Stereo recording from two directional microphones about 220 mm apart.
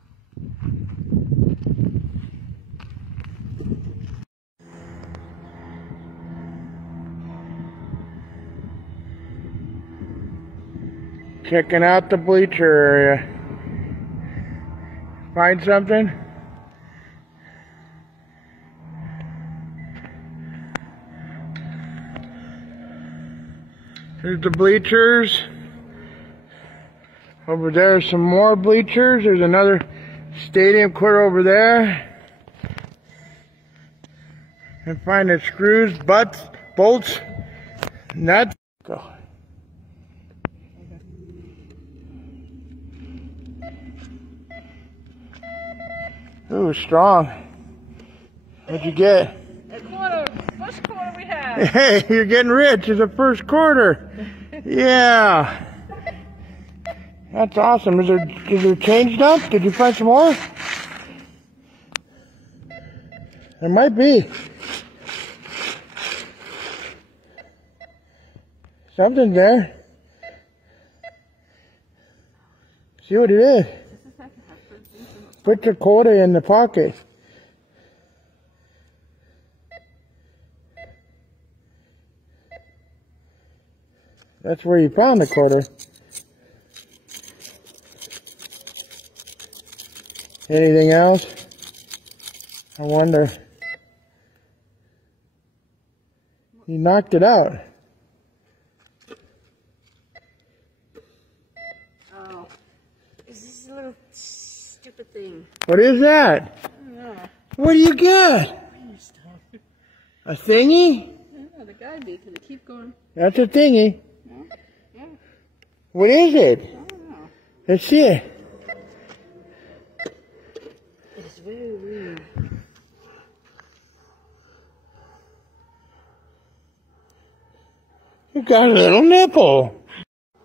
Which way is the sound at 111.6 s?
20° right (ahead or behind).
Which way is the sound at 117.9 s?
35° left (ahead or behind).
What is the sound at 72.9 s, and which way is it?
Speech, 25° left (ahead or behind).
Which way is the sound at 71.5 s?
20° left (ahead or behind).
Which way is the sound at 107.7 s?
20° left (ahead or behind).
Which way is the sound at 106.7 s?
5° right (ahead or behind).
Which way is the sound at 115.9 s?
20° left (ahead or behind).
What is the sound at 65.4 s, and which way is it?
Wood, 15° right (ahead or behind).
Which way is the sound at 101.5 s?
15° right (ahead or behind).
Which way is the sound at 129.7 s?
5° right (ahead or behind).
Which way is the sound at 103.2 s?
10° right (ahead or behind).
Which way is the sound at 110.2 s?
30° left (ahead or behind).